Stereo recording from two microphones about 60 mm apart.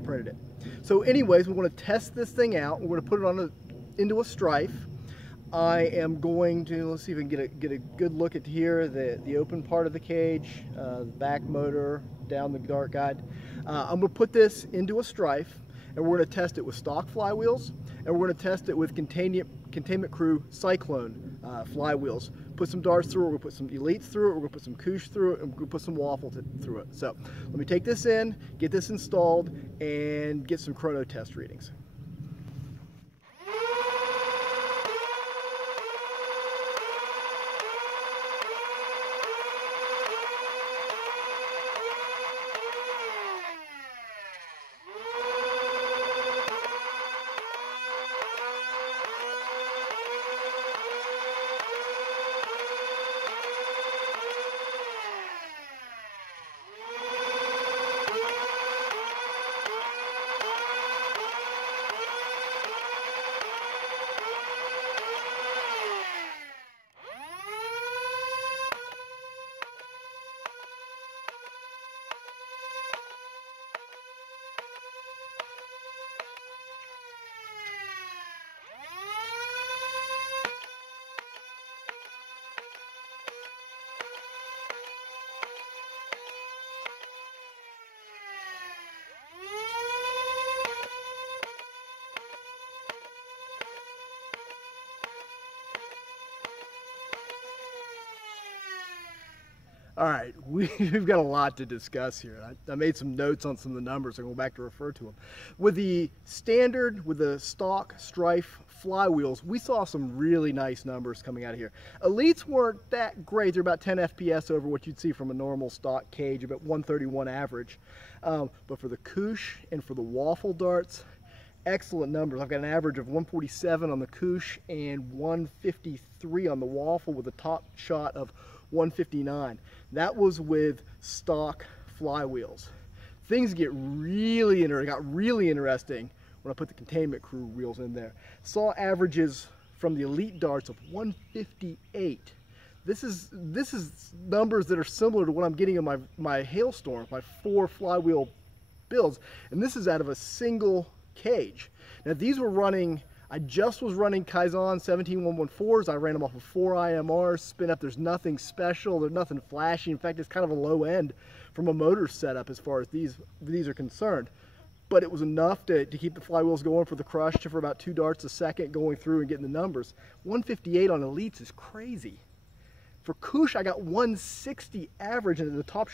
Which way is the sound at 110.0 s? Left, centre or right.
Centre.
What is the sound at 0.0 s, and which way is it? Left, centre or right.
Speech, centre.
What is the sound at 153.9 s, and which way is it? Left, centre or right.
Speech, centre.